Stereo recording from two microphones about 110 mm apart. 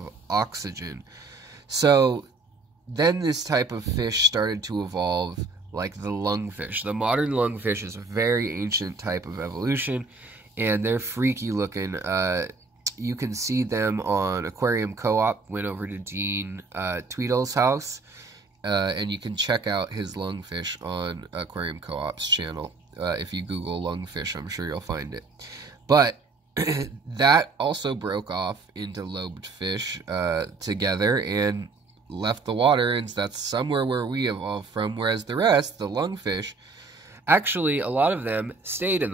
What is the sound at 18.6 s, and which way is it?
Speech, 40° right (ahead or behind).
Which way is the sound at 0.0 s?
30° right (ahead or behind).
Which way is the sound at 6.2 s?
30° right (ahead or behind).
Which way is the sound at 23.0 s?
40° right (ahead or behind).